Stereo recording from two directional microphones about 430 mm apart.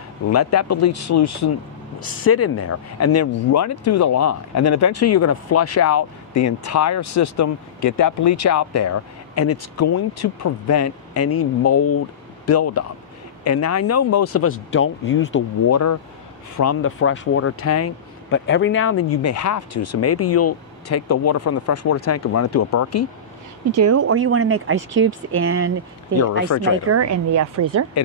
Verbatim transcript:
Let that bleach solution sit in there and then run it through the line. And then eventually you're going to flush out the entire system, get that bleach out there, and it's going to prevent any mold buildup. And now I know most of us don't use the water from the freshwater tank, but every now and then you may have to. So maybe you'll take the water from the freshwater tank and run it through a Berkey. You do, or you want to make ice cubes in the ice maker in the uh, freezer. It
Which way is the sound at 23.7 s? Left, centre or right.
Right.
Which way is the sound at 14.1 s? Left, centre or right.
Left.